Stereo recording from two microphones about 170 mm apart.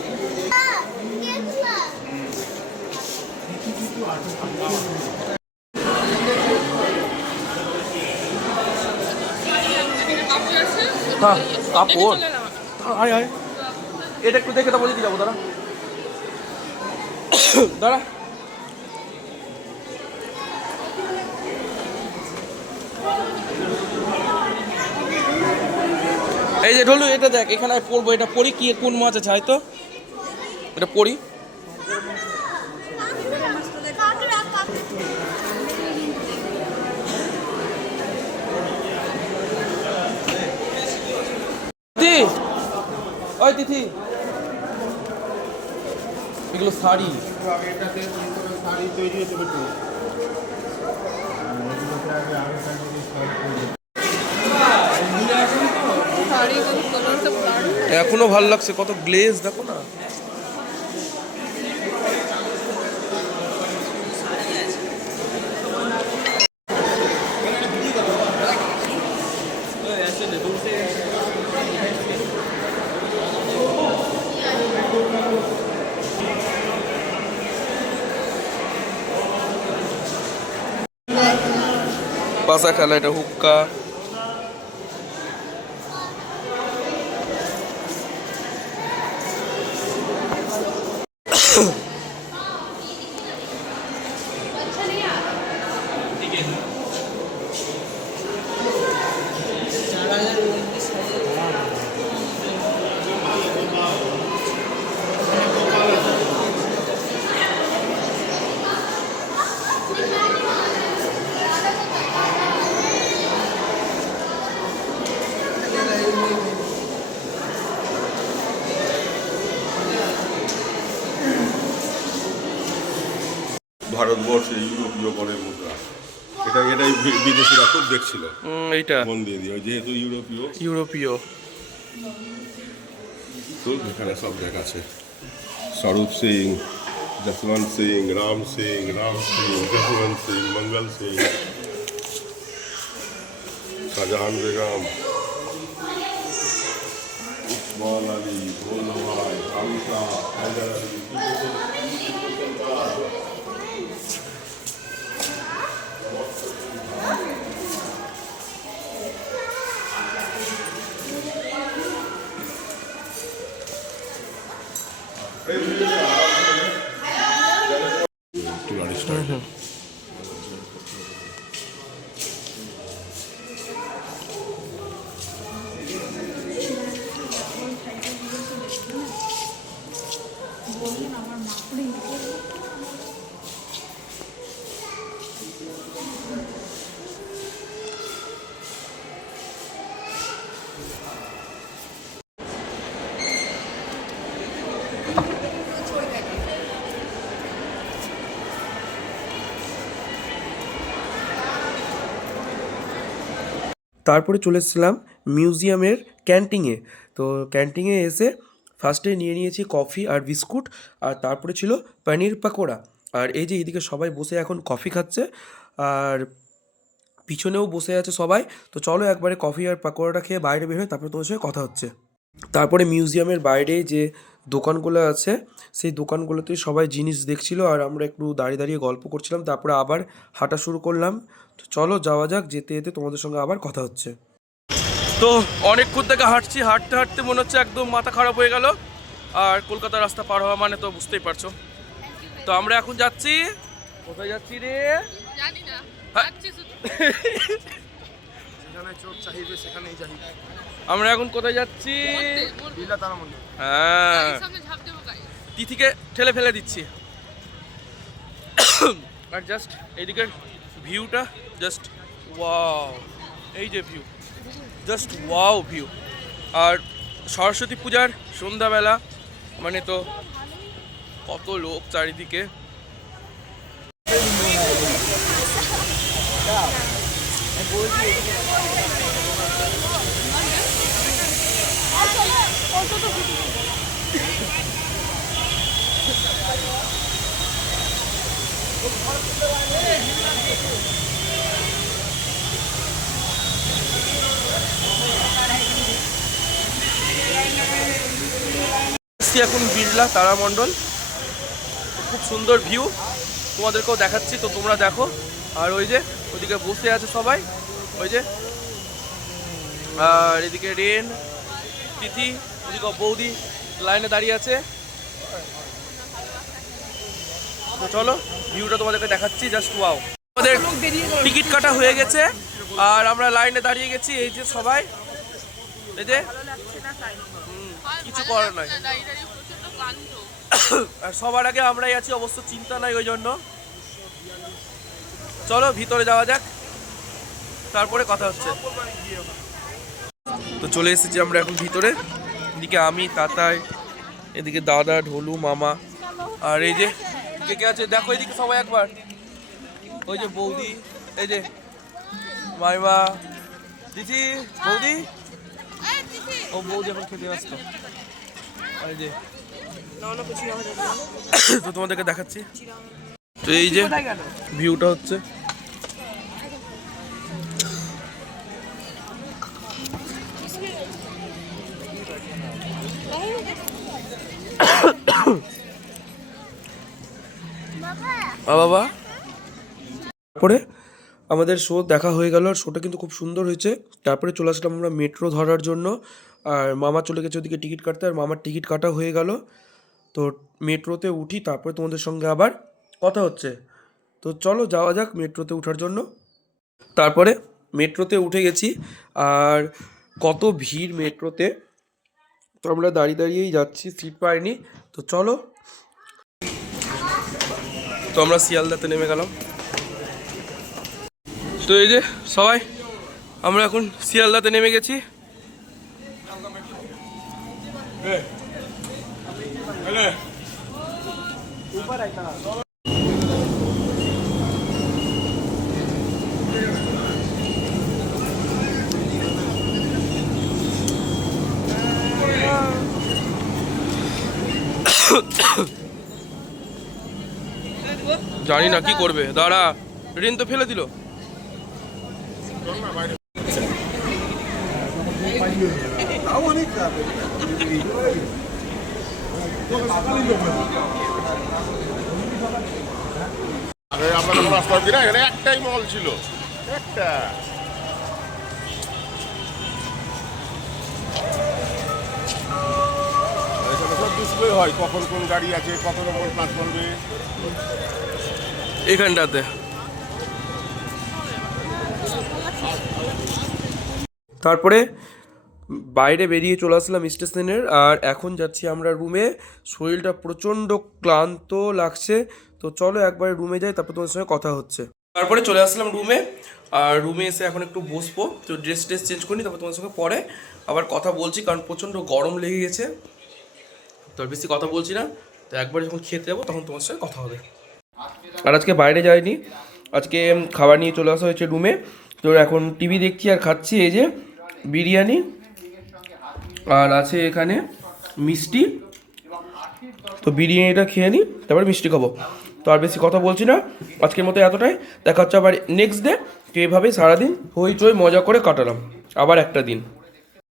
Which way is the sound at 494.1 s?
Centre (ahead or behind).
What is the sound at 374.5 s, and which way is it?
Cough, 15° left (ahead or behind).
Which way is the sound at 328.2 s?
5° left (ahead or behind).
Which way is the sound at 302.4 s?
5° left (ahead or behind).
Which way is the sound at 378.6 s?
5° left (ahead or behind).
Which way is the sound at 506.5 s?
5° left (ahead or behind).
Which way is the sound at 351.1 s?
20° left (ahead or behind).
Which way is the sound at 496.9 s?
Centre (ahead or behind).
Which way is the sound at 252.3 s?
25° right (ahead or behind).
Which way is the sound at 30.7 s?
20° right (ahead or behind).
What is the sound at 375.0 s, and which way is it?
Throat clearing, 25° left (ahead or behind).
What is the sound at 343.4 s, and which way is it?
Speech, 15° right (ahead or behind).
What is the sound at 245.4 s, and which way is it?
Speech, 20° right (ahead or behind).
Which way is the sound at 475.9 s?
5° left (ahead or behind).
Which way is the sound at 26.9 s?
30° right (ahead or behind).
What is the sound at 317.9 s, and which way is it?
Speech, 5° right (ahead or behind).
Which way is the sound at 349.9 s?
35° left (ahead or behind).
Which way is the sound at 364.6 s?
20° left (ahead or behind).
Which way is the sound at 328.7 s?
15° right (ahead or behind).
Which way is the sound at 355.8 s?
55° right (ahead or behind).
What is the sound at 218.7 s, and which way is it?
Speech, 15° left (ahead or behind).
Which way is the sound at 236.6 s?
Centre (ahead or behind).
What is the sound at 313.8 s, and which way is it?
Speech, 20° right (ahead or behind).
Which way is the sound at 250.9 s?
Centre (ahead or behind).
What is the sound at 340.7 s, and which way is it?
Speech, 5° left (ahead or behind).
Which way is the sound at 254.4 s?
30° right (ahead or behind).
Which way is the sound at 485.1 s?
Centre (ahead or behind).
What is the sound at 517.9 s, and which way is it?
Speech, 5° left (ahead or behind).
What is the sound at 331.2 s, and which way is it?
Speech, 10° left (ahead or behind).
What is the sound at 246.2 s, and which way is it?
Speech, centre (ahead or behind).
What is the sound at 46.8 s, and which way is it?
A man's voice, 90° right.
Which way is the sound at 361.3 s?
Centre (ahead or behind).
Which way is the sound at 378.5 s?
10° left (ahead or behind).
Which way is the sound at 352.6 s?
20° left (ahead or behind).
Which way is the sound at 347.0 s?
70° right (ahead or behind).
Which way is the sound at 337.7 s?
10° left (ahead or behind).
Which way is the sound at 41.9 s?
35° right (ahead or behind).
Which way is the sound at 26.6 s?
15° right (ahead or behind).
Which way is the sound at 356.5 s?
30° left (ahead or behind).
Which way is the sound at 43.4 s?
55° right (ahead or behind).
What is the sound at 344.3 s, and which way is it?
Speech, 30° right (ahead or behind).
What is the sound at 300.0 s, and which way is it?
Speech, 10° left (ahead or behind).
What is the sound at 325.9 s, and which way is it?
Speech, 5° left (ahead or behind).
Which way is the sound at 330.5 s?
10° left (ahead or behind).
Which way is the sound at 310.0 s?
5° right (ahead or behind).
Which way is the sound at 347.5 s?
25° left (ahead or behind).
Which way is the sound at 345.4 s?
10° right (ahead or behind).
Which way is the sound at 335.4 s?
5° left (ahead or behind).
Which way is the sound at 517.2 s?
20° left (ahead or behind).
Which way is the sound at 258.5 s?
Centre (ahead or behind).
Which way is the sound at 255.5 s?
5° left (ahead or behind).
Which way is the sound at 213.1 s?
Centre (ahead or behind).